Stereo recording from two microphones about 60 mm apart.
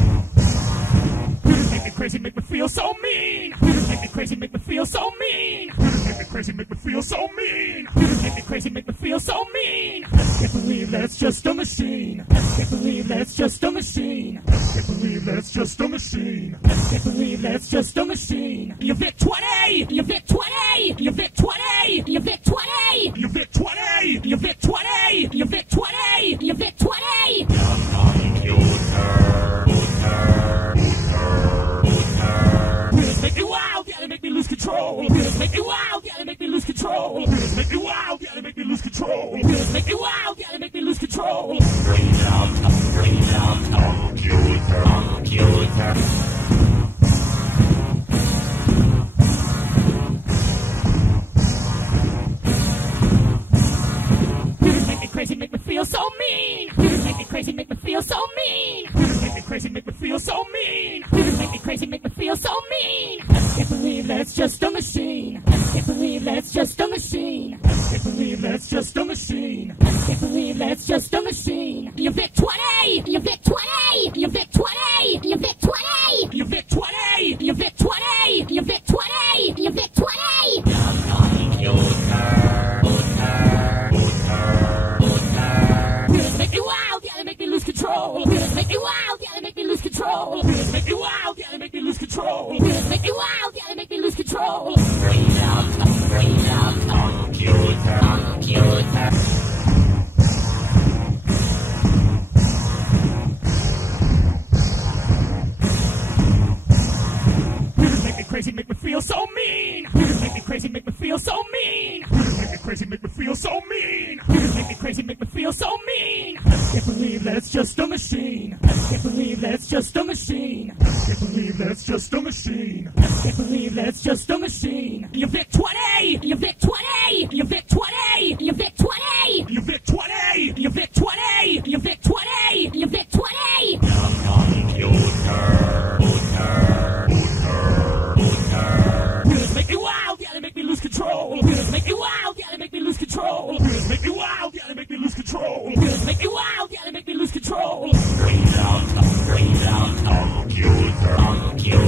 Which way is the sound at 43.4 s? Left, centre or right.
Right.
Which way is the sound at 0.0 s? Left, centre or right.
Right.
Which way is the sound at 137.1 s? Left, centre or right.
Right.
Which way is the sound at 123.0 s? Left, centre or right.
Right.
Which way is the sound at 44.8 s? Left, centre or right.
Right.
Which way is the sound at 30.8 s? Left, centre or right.
Right.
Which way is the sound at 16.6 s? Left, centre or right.
Right.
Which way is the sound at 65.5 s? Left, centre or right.
Right.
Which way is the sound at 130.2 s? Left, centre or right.
Right.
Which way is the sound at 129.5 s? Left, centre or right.
Right.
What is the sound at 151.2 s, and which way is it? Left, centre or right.
Music, right.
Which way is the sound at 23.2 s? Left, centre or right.
Right.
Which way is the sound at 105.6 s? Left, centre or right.
Right.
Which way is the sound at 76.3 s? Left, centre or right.
Right.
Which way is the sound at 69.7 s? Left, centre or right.
Right.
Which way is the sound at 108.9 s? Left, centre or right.
Right.